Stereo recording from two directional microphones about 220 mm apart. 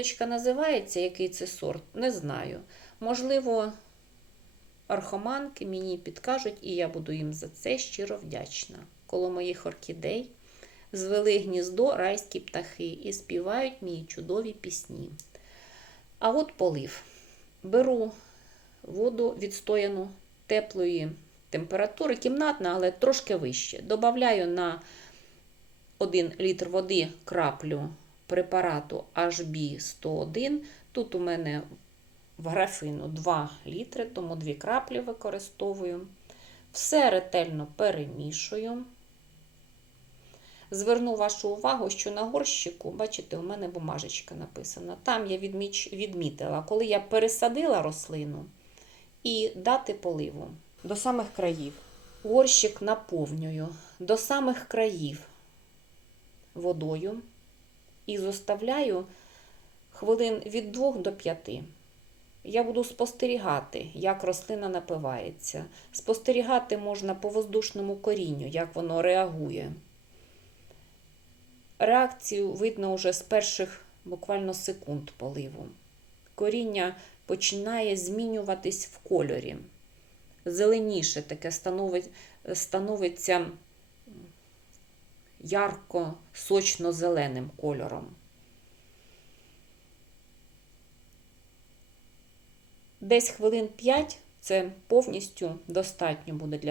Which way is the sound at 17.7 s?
50° right (ahead or behind).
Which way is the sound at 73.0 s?
10° left (ahead or behind).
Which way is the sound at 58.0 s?
10° left (ahead or behind).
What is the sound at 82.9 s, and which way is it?
Speech, 10° left (ahead or behind).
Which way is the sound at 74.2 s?
50° right (ahead or behind).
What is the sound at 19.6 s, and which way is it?
Speech, 50° right (ahead or behind).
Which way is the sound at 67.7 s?
45° right (ahead or behind).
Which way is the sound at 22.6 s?
5° left (ahead or behind).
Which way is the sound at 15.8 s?
45° right (ahead or behind).